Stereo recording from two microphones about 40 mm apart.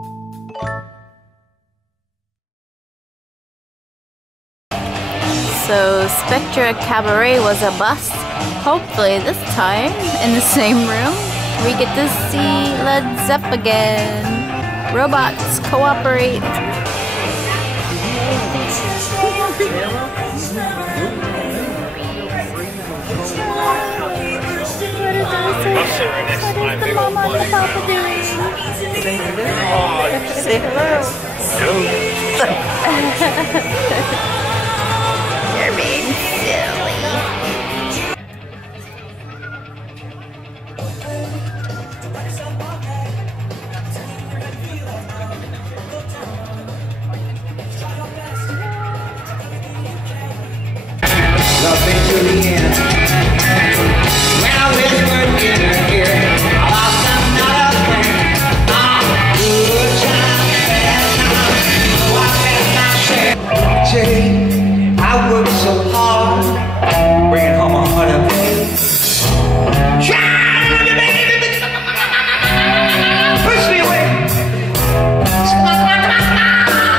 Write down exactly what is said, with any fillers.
So Spectra Cabaret was a bust. Hopefully this time, in the same room, we get to see Led Zepp again. Robots, cooperate. What is the mama and the papa doing? Say hello. Say hello. You're being silly. Nothing to the end. Well, whispered in her ear, I lost another friend. Ah, good time, bad time. So I passed my share. Jay, I worked so hard, bringing home a hundred days. Try to baby, push me away.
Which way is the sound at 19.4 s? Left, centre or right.
Centre.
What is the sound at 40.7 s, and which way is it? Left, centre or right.
Music, centre.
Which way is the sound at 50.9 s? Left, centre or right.
Centre.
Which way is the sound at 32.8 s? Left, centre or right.
Left.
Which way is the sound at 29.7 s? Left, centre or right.
Centre.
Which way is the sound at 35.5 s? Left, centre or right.
Centre.